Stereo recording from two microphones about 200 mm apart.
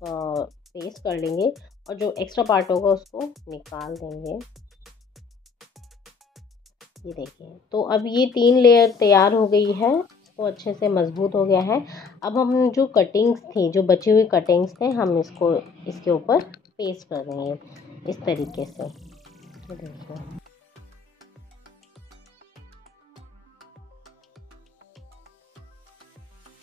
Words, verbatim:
Paste कर लेंगे और जो एक्स्ट्रा पार्ट होगा उसको निकाल देंगे। ये देखिए, तो अब ये तीन लेयर तैयार हो गई है, इसको अच्छे से मजबूत हो गया है। अब हम जो कटिंग्स थी, जो बची हुई कटिंग्स थे, हम इसको इसके ऊपर पेस्ट कर देंगे इस तरीके से। देखिए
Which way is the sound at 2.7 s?
20° left (ahead or behind).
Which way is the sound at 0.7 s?
Centre (ahead or behind).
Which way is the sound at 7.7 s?
20° left (ahead or behind).